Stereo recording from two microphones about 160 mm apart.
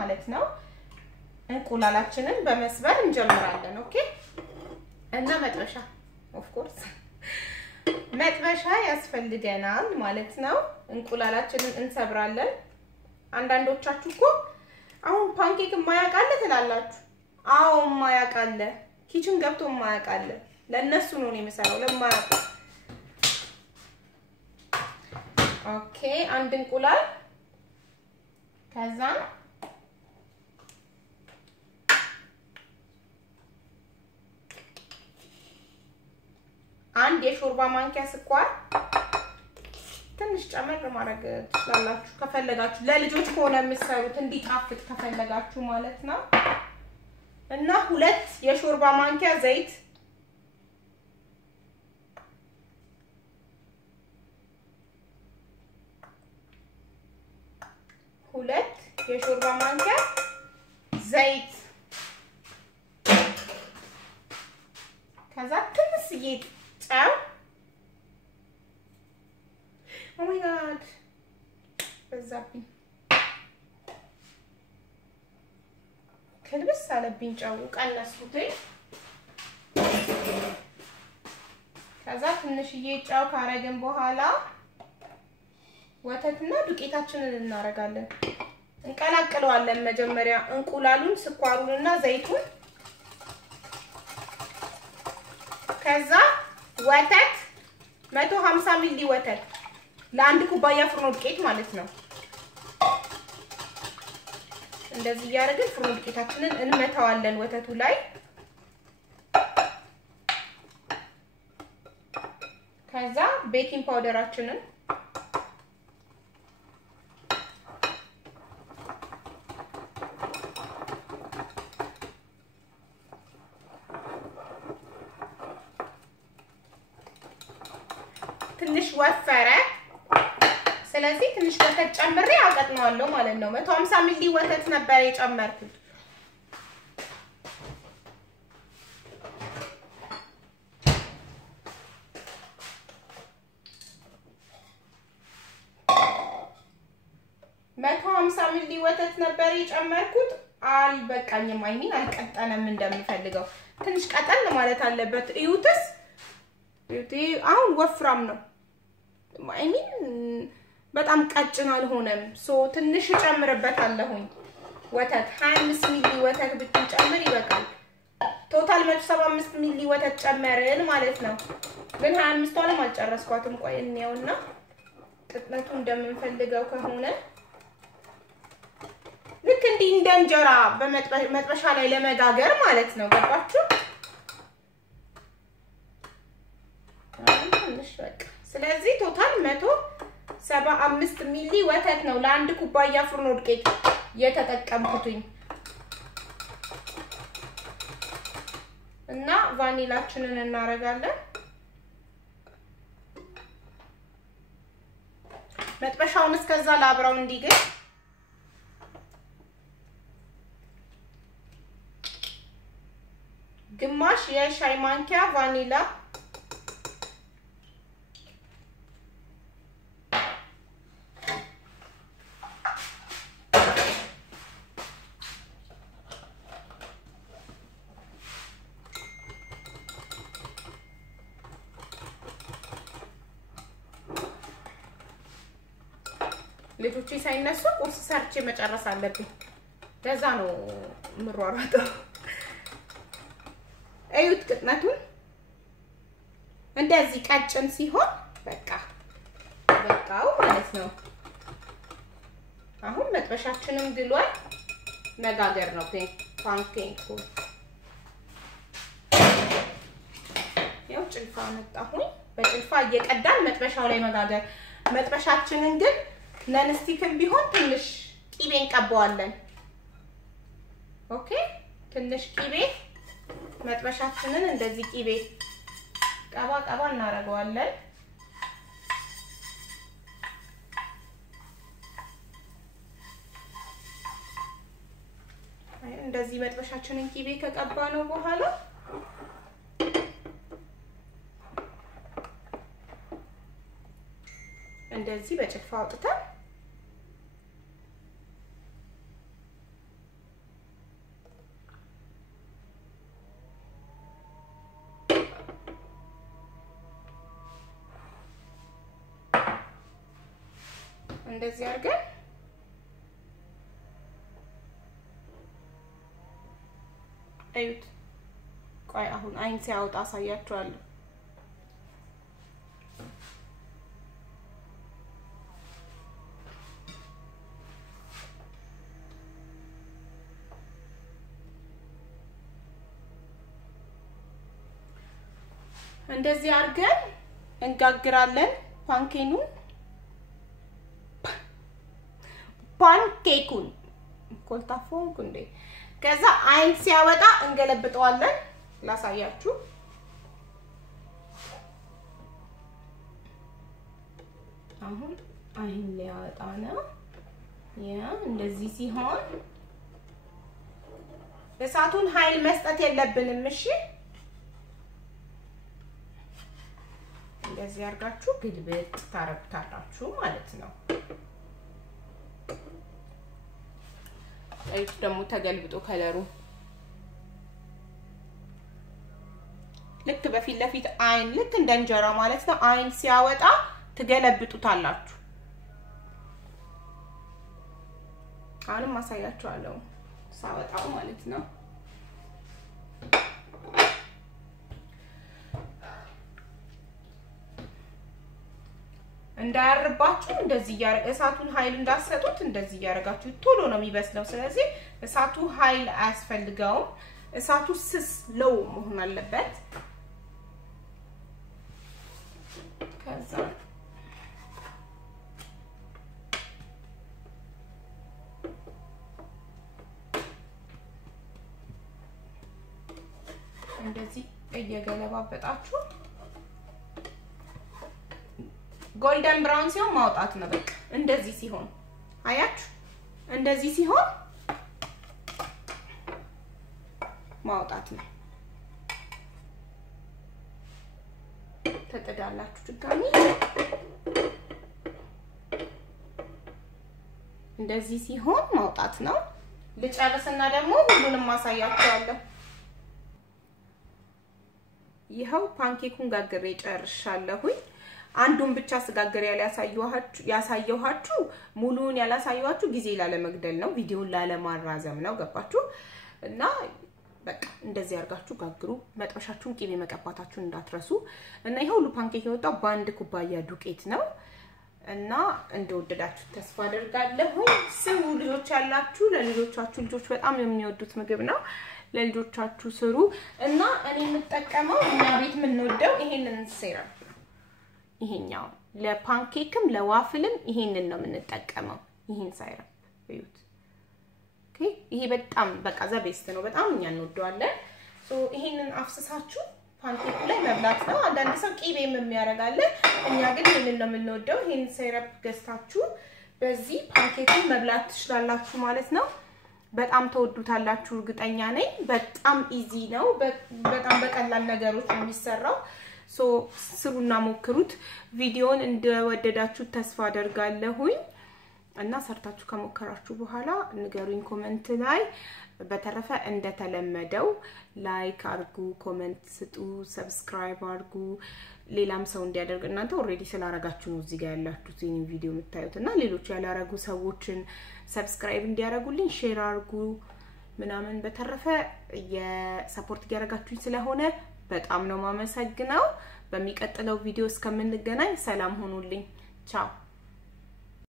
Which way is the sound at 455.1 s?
10° left (ahead or behind).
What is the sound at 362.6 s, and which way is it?
A woman's voice, 15° left (ahead or behind).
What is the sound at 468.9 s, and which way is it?
A woman's voice, 10° left (ahead or behind).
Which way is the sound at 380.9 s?
30° left (ahead or behind).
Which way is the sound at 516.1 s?
15° left (ahead or behind).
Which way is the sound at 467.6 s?
15° left (ahead or behind).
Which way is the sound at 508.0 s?
15° left (ahead or behind).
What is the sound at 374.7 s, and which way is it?
Speech, 25° left (ahead or behind).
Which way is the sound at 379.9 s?
45° left (ahead or behind).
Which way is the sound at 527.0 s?
10° left (ahead or behind).